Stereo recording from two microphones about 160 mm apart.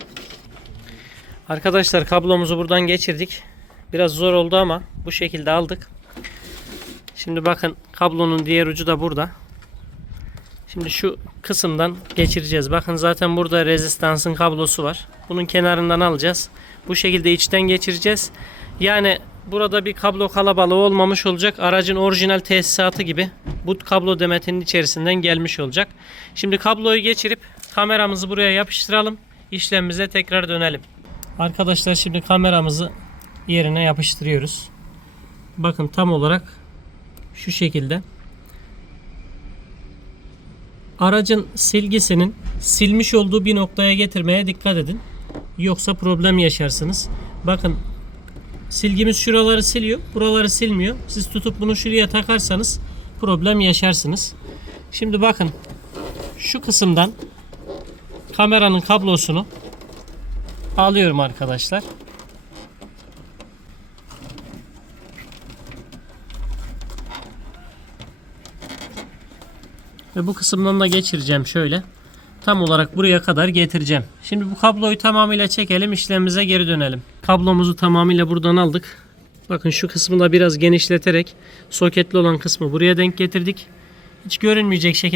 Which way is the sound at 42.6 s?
40° right (ahead or behind).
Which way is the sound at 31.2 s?
55° right (ahead or behind).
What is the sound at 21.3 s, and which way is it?
Speech, 5° right (ahead or behind).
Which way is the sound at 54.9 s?
60° right (ahead or behind).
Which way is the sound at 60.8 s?
60° right (ahead or behind).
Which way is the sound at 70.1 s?
25° right (ahead or behind).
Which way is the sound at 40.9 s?
40° right (ahead or behind).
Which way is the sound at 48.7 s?
45° right (ahead or behind).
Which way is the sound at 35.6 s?
40° right (ahead or behind).